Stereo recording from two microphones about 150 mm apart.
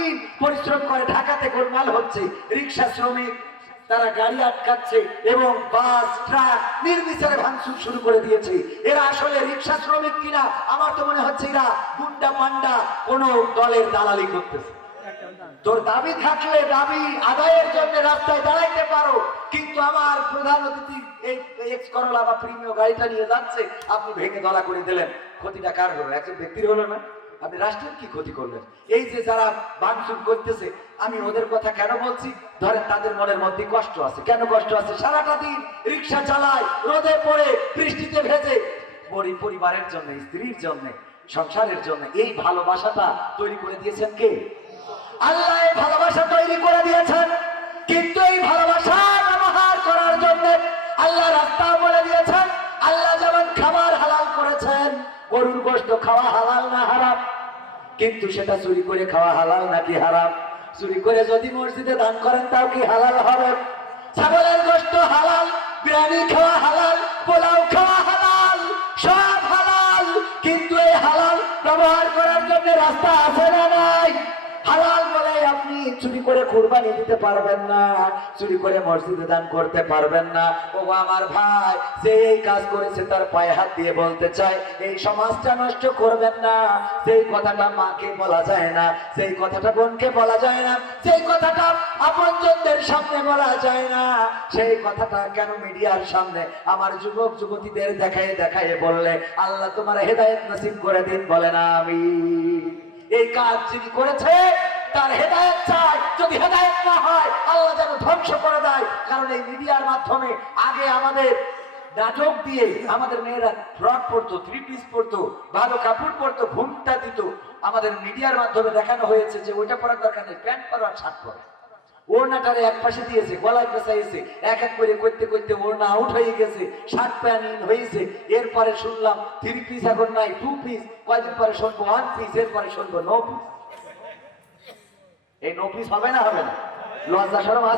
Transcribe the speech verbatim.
পরিশ্রম করে ঢাকাতে গোলমাল হচ্ছে, রিক্সা শ্রমিক তারা গাড়ি আটকাচ্ছে এবং বাস ট্রাক নির্বিচারে ভাঙচুর শুরু করে দিয়েছে। এরা আসলে রিক্সা শ্রমিক কিনা আমার তো মনে হচ্ছে এরা গুন্ডা পান্ডা কোন দলের দালালি করতেছে। তোর দাবি থাকলে দাবি আদায়ের জন্য রাস্তায় দাঁড়াইতে পারো, কিন্তু আমার প্রধান অতিথি এই এক্স করলা বা প্রিমিয়াম গাড়িটা নিয়ে যাচ্ছে, আপনি ভেঙে দলা করে দিলেন, ক্ষতিটা কার হলো? একজন ব্যক্তির হলো না? আপনি রাষ্ট্রের কি ক্ষতি করলেন? এই যে যারা ভাঙচুর করতেছে, আমি ওদের কথা কেন বলছি? ধরেন তাদের মনের মধ্যে কষ্ট আছে। কেন কষ্ট আছে? সারাটা দিন রিক্সা চালায়, রোদে পড়ে বৃষ্টিতে ভেজে, পরিবারের জন্য, স্ত্রীর জন্য, সংসারের জন্য। এই ভালোবাসাটা তৈরি করে দিয়েছেন কে? আল্লাহ এই ভালোবাসা তৈরি করে দিয়েছেন, কিন্তু এই ভালোবাসা ব্যবহার করার জন্য আল্লাহ রাস্তা বলে দিয়েছেন। আল্লাহ যেমন খাবার হালাল করেছেন, গরুর গোশত খাওয়া হালাল না হারাম? কিন্তু সেটা চুরি করে খাওয়া হালাল নাকি হারাম? চুরি করে যদি মসজিদে দান করেন তাও কি হালাল হবে? ছাগলের গোশত হালাল, বিরিয়ানি খাওয়া হালাল, পোলাও খাওয়া হালাল, সব হালাল, কিন্তু এই হালাল ব্যবহার করার জন্য রাস্তা আছে না নাই? হালাল বলে আপনি চুরি করে কুরবানি দিতে পারবেন না, চুরি করে মসজিদে দান করতে পারবেন না। ও আমার ভাই, যে এই কাজ করেছে তার পায়ে হাত দিয়ে বলতে চাই, এই সমাজটা নষ্ট করবেন না। সেই কথাটা মাকে বলা যায় না, সেই কথাটা বোনকে বলা যায় না, সেই কথাটা আপনজনদের সামনে বলা যায় না, সেই কথাটা কেন মিডিয়ার সামনে আমার যুবক যুবতীদের দেখায় দেখায় বললে? আল্লাহ তোমার হেদায়েত নসিব করে দিন, বলে না আমি। এই কাজ যিনি করেছে তার হেদায়েত চাই, যদি হেদায়েত না হয় আল্লাহ যেন ধ্বংস করে দেয়। কারণ এই মিডিয়ার মাধ্যমে আগে আমাদের নাটক দিয়ে আমাদের মেয়েরা ফ্রক পরতো, থ্রি পিস পরতো, ভালো কাপড় পরতো, ঘুমটা দিত। আমাদের মিডিয়ার মাধ্যমে দেখানো হয়েছে যে ওইটা পরার দরকার নেই, প্যান্ট পরো আর শার্ট পরো। ওড়নাটারে এক পাশে দিয়েছে, গলায় পেঁচাইছে, এক এক করে করতে করতে ওড়না আউট হয়ে গেছে, শার্ট প্যান্ট ইন হয়েছে। এরপরে শুনলাম থ্রি পিস এখন নাই, টু পিস। কয়েকদিন পরে শুনবো ওয়ান পিস, এরপরে শুনবো নো পিস। এই নো পিস হবে না হবে না? লজ্জা শরম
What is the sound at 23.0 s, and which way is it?
A man's voice, 30° left (ahead or behind).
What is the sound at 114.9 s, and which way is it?
A man's voice, 30° left (ahead or behind).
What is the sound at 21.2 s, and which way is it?
A man's voice, 30° left (ahead or behind).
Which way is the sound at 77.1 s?
30° left (ahead or behind).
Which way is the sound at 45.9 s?
30° left (ahead or behind).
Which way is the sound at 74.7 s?
30° left (ahead or behind).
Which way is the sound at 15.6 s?
30° left (ahead or behind).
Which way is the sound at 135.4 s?
30° left (ahead or behind).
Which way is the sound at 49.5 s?
30° left (ahead or behind).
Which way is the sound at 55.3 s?
30° left (ahead or behind).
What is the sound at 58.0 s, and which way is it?
A man's voice, 30° left (ahead or behind).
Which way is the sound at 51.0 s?
30° left (ahead or behind).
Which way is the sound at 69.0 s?
30° left (ahead or behind).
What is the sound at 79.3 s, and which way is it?
Music, 30° left (ahead or behind).